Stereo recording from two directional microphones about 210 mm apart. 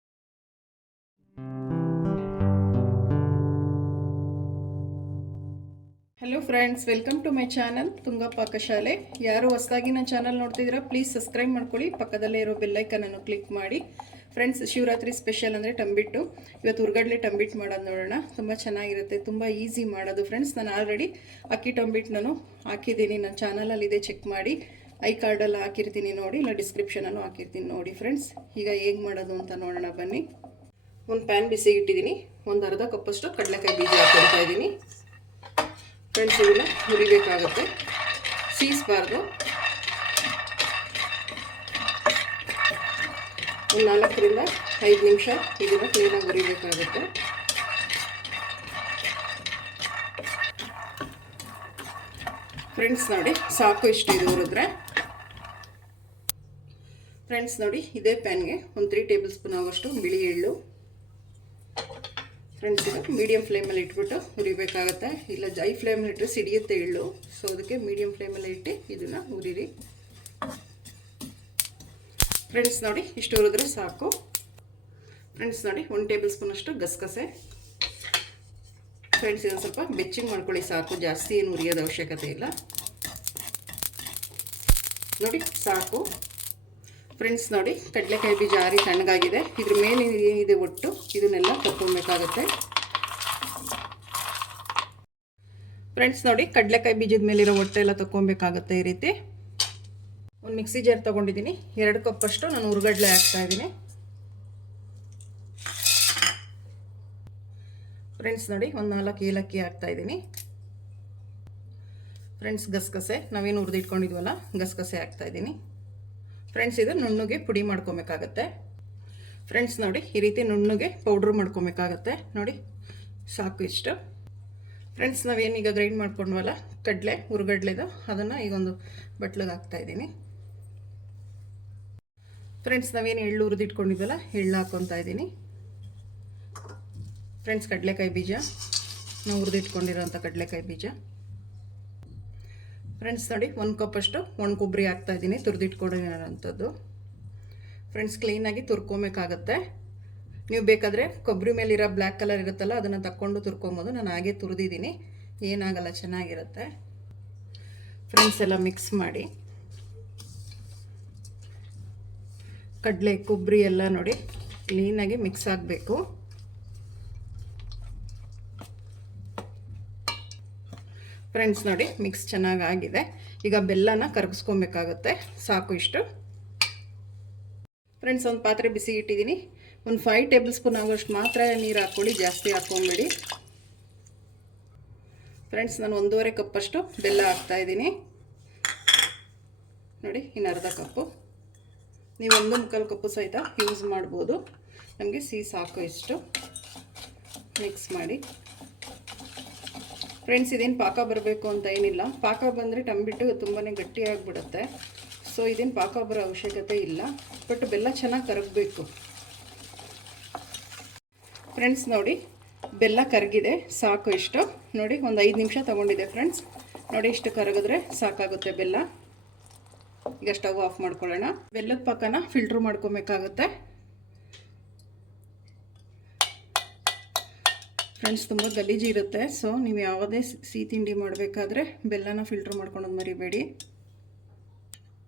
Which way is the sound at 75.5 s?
50° right (ahead or behind).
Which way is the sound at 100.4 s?
40° right (ahead or behind).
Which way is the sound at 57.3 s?
45° right (ahead or behind).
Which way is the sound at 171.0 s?
40° right (ahead or behind).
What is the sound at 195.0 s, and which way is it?
Speech, 45° right (ahead or behind).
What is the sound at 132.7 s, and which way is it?
Speech, 45° right (ahead or behind).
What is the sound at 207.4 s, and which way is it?
Speech, 50° right (ahead or behind).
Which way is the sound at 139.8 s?
45° right (ahead or behind).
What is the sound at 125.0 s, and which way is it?
Speech, 40° right (ahead or behind).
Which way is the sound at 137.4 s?
45° right (ahead or behind).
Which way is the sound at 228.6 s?
45° right (ahead or behind).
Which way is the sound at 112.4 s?
45° right (ahead or behind).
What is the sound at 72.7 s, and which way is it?
Speech, 45° right (ahead or behind).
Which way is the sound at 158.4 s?
35° right (ahead or behind).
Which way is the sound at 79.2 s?
50° right (ahead or behind).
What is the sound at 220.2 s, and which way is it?
Speech, 45° right (ahead or behind).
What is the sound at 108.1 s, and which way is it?
Speech, 45° right (ahead or behind).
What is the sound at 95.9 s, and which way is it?
Speech, 35° right (ahead or behind).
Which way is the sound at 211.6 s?
45° right (ahead or behind).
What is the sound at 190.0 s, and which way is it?
Speech, 50° right (ahead or behind).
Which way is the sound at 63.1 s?
45° right (ahead or behind).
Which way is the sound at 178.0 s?
40° right (ahead or behind).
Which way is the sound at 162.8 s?
40° right (ahead or behind).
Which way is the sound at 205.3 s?
50° right (ahead or behind).